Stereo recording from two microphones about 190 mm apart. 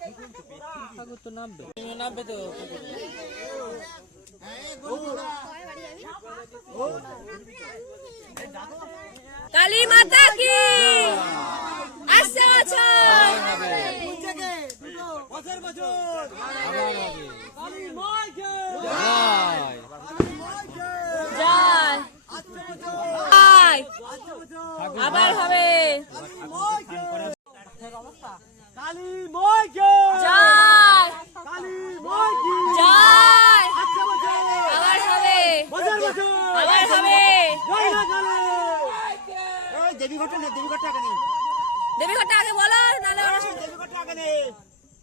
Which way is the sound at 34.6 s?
45° left (ahead or behind).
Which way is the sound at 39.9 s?
50° left (ahead or behind).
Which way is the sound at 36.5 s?
40° left (ahead or behind).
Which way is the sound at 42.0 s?
45° left (ahead or behind).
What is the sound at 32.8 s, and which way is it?
Crowd, 35° left (ahead or behind).